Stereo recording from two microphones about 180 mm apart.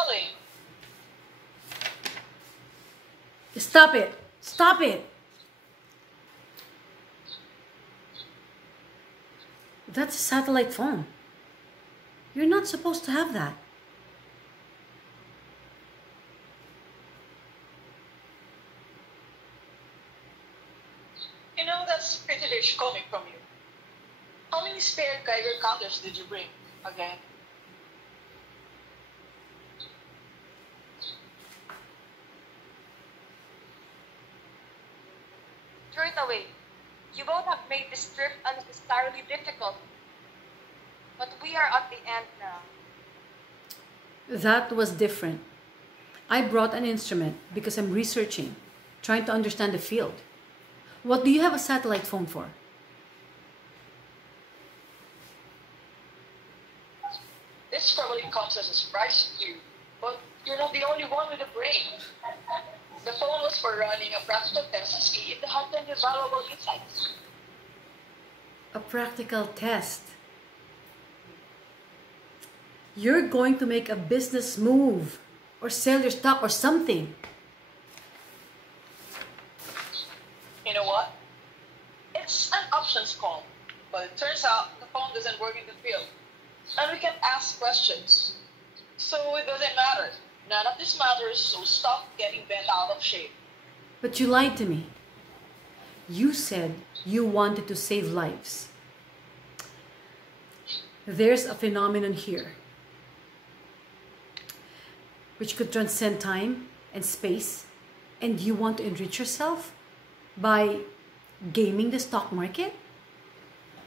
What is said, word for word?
Stop it. Stop it. That's a satellite phone. You're not supposed to have that. You know, that's privilege coming from you. How many spare Geiger counters did you bring again? Throw it away. You both have made this trip unnecessarily difficult. But we are at the end now. That was different. I brought an instrument because I'm researching, trying to understand the field. What do you have a satellite phone for? This probably comes as a surprise to you, but you're not the only one with a brain. The phone was for running a practical test to see if it had any valuable insights. A practical test? You're going to make a business move or sell your stock or something. You know what? It's an options call, but it turns out the phone doesn't work in the field. And we can ask questions. So it doesn't matter. None of this matters, so stop getting bent out of shape. But you lied to me. You said you wanted to save lives. There's a phenomenon here which could transcend time and space, and you want to enrich yourself by gaming the stock market?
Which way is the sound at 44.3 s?
Centre (ahead or behind).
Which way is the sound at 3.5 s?
Centre (ahead or behind).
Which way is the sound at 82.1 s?
10° right (ahead or behind).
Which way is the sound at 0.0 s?
10° right (ahead or behind).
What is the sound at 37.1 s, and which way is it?
A woman's voice, 5° right (ahead or behind).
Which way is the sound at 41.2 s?
5° right (ahead or behind).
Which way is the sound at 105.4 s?
Centre (ahead or behind).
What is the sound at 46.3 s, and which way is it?
Speech, centre (ahead or behind).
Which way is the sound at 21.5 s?
5° right (ahead or behind).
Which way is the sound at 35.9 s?
5° right (ahead or behind).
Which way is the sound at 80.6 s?
10° right (ahead or behind).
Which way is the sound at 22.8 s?
5° right (ahead or behind).